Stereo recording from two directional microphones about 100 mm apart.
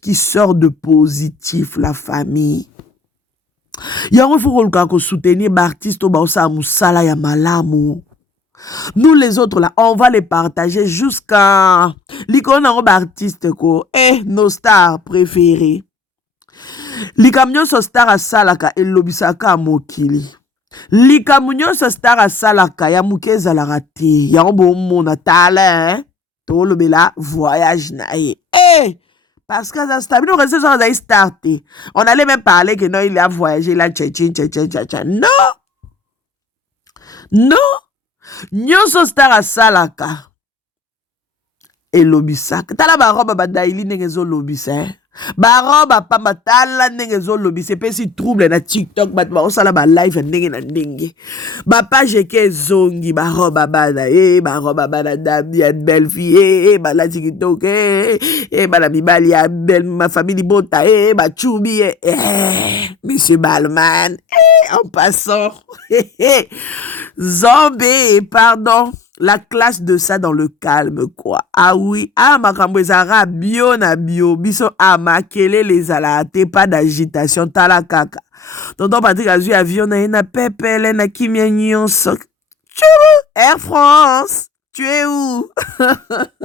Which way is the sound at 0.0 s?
30° left (ahead or behind).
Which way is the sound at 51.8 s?
30° left (ahead or behind).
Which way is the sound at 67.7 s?
50° left (ahead or behind).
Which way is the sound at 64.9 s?
90° left.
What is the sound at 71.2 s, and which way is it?
Speech, 50° left (ahead or behind).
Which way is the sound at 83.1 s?
40° left (ahead or behind).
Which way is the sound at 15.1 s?
60° left (ahead or behind).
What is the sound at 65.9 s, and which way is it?
Speech, 35° left (ahead or behind).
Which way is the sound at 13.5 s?
55° left (ahead or behind).